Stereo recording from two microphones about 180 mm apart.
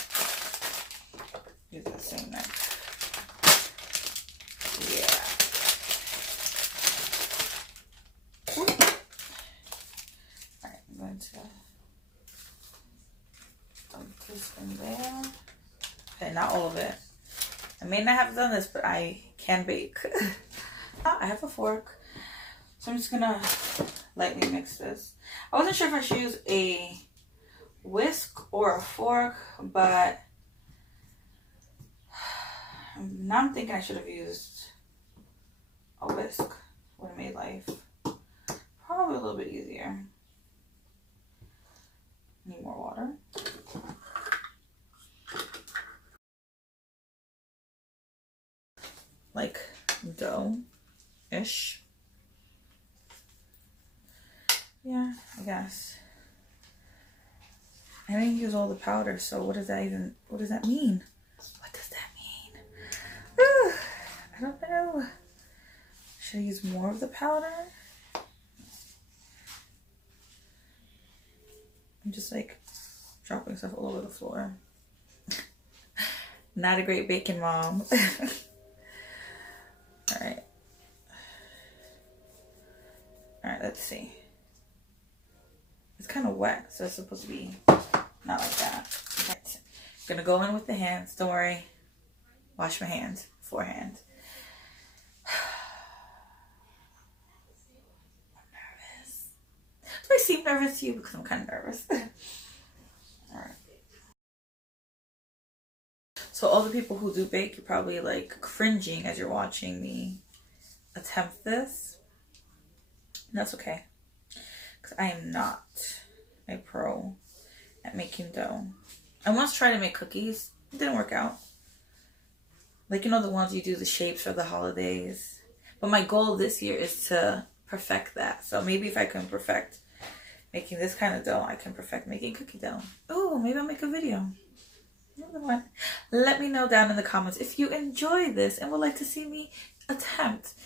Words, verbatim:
Is it saying that? Yeah. Alright, I'm going to dump this in there. Okay, not all of it. I may not have done this, but I can bake. I have a fork. So I'm just gonna lightly mix this. I wasn't sure if I should use a whisk or a fork, but now I'm thinking I should have used a whisk. Would have made life probably a little bit easier. Need more water. Like dough-ish. Yeah, I guess. I didn't use all the powder, so what does that even, what does that mean? What does that mean? Ooh, I don't know. Should I use more of the powder? I'm just like dropping stuff all over the floor. Not a great baking mom. Alright. Alright, let's see. It's kind of wet, so it's supposed to be not like that. Okay. I'm gonna go in with the hands. Don't worry. Wash my hands beforehand. I'm nervous. Do I seem nervous to you? Because I'm kind of nervous. Alright. So all the people who do bake, you're probably like cringing as you're watching me attempt this. And that's okay. Because I am not a pro at making dough. I once tried to make cookies. It didn't work out. Like, you know, the ones you do the shapes for the holidays. But my goal this year is to perfect that. So maybe if I can perfect making this kind of dough, I can perfect making cookie dough. Oh, maybe I'll make a video. Another one. Let me know down in the comments if you enjoy this and would like to see me attempt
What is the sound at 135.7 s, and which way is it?
Speech, 15° left (ahead or behind).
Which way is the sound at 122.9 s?
15° left (ahead or behind).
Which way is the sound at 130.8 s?
15° left (ahead or behind).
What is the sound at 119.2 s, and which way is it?
Speech, 15° left (ahead or behind).